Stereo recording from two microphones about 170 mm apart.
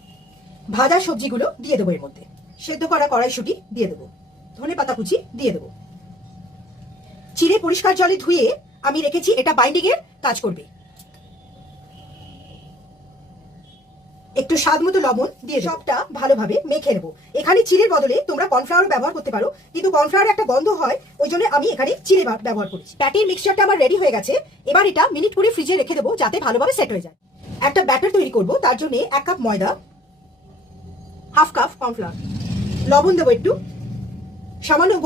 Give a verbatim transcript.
ভাজা সবজিগুলো দিয়ে দেবো এর মধ্যে। সেদ্ধ করা কড়াইশুঁটি দিয়ে দেবো, ধনে পাতা কুচি দিয়ে দেবো। চিড়ে পরিষ্কার জলে ধুয়ে আমি রেখেছি, এটা বাইন্ডিং এর কাজ করবে। একটু স্বাদ মতো লবণ দিয়ে সবটা ভালোভাবে মেখে নেবো। এখানে চিড়ের বদলে তোমরা কর্নফ্লাওয়ার ব্যবহার করতে পারো, কিন্তু কর্নফ্লাওয়ার একটা গন্ধ হয়, ওই জন্য আমি এখানে চিড়ে ব্যবহার করেছি। প্যাটির মিক্সচারটা আমার রেডি হয়ে গেছে। এবার এটা মিনিট করে ফ্রিজে রেখে দেবো যাতে ভালোভাবে সেট হয়ে যায়। একটা ব্যাটার তৈরি করব, তার জন্য এক কাপ ময়দা, হাফ কাপ কর্নফ্লাওয়ার, লবণ দেবো একটু, সামান্য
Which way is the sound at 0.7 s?
25° left (ahead or behind).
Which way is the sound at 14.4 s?
20° left (ahead or behind).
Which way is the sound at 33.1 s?
20° left (ahead or behind).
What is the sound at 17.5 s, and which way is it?
Speech, 20° left (ahead or behind).